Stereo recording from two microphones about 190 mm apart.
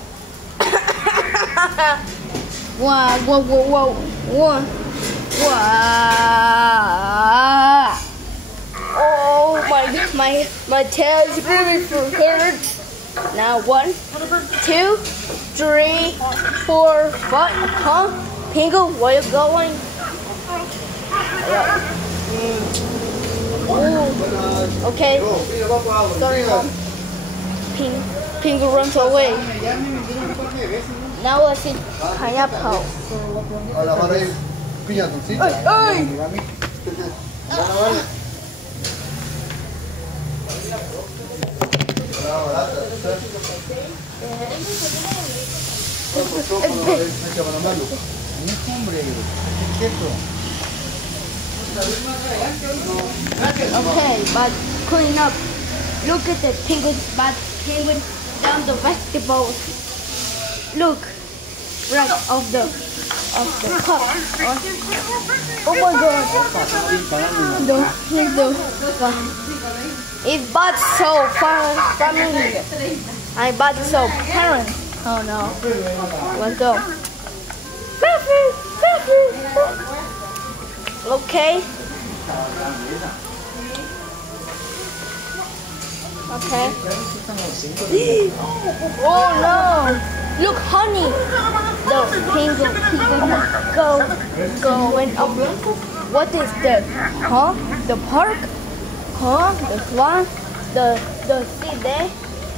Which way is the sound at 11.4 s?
15° right (ahead or behind).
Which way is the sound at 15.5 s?
15° right (ahead or behind).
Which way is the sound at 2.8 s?
20° right (ahead or behind).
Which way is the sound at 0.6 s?
20° right (ahead or behind).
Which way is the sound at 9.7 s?
30° right (ahead or behind).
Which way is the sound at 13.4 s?
30° right (ahead or behind).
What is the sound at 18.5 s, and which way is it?
Speech, 10° right (ahead or behind).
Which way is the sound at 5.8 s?
5° right (ahead or behind).